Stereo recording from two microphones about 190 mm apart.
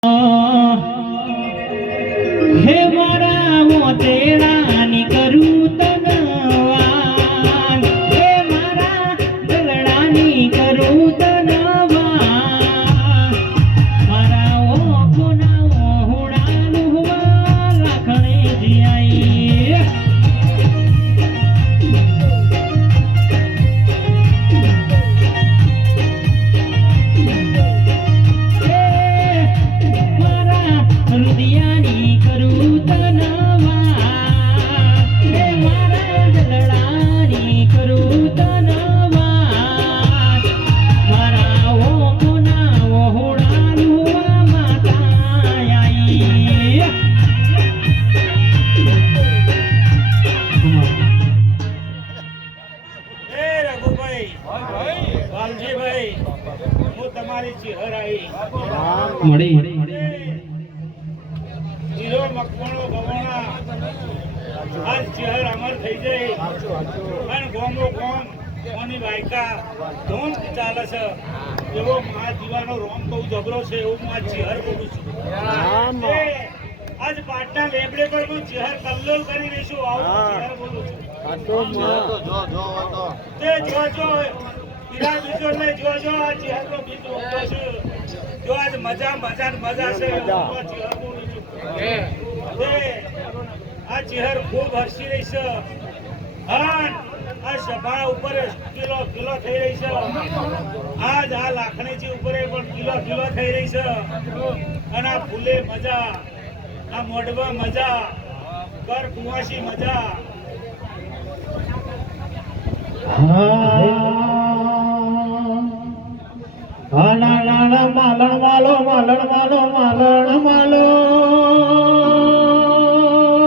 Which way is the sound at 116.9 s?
35° right (ahead or behind).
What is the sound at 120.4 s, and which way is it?
Music, 50° right (ahead or behind).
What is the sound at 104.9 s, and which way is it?
A man's voice, 15° right (ahead or behind).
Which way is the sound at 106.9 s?
15° right (ahead or behind).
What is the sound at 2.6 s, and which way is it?
Music, 35° right (ahead or behind).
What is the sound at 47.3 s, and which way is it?
Music, 40° right (ahead or behind).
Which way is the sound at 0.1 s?
40° right (ahead or behind).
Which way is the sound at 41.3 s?
35° right (ahead or behind).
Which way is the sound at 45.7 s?
35° right (ahead or behind).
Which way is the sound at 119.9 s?
35° right (ahead or behind).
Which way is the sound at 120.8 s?
35° right (ahead or behind).